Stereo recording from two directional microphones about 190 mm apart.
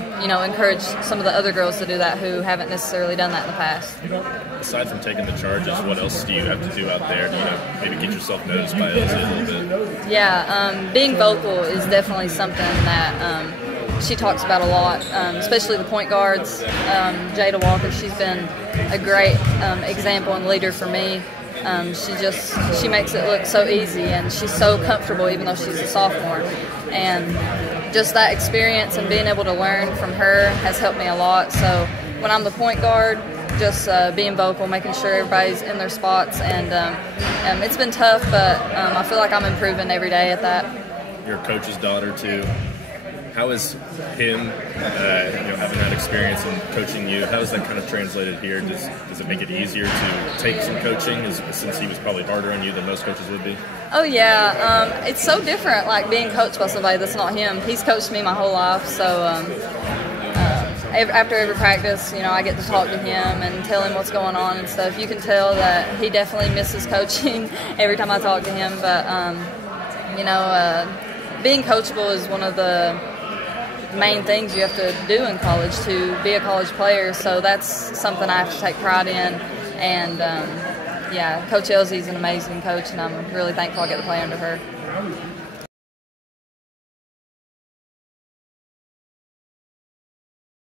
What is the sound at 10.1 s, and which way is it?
Speech, 5° left (ahead or behind).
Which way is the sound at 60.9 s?
5° right (ahead or behind).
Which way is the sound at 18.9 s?
Centre (ahead or behind).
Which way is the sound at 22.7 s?
Centre (ahead or behind).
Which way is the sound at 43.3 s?
60° left (ahead or behind).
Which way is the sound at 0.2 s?
Centre (ahead or behind).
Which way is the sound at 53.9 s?
5° right (ahead or behind).